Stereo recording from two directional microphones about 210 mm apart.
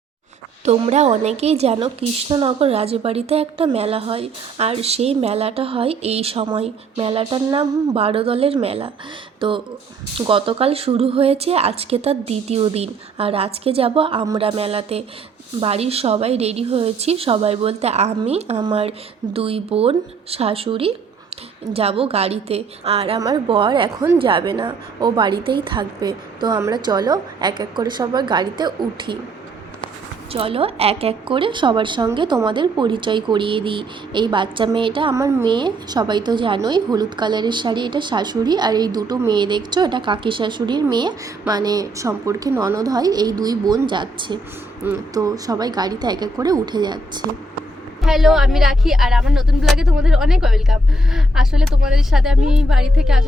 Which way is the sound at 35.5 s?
20° right (ahead or behind).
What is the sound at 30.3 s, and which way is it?
A woman's voice, 25° right (ahead or behind).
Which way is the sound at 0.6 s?
30° right (ahead or behind).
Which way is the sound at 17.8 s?
30° right (ahead or behind).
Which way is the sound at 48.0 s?
Centre (ahead or behind).